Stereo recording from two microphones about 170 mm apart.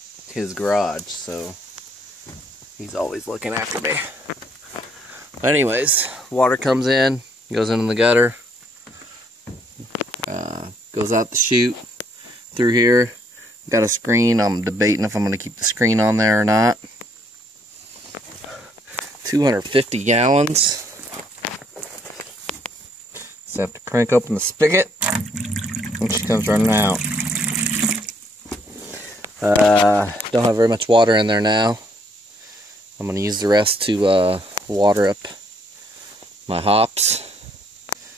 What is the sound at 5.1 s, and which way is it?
Speech, 10° right (ahead or behind).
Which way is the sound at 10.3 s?
45° right (ahead or behind).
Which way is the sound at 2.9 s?
Centre (ahead or behind).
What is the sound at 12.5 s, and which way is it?
Speech, 25° right (ahead or behind).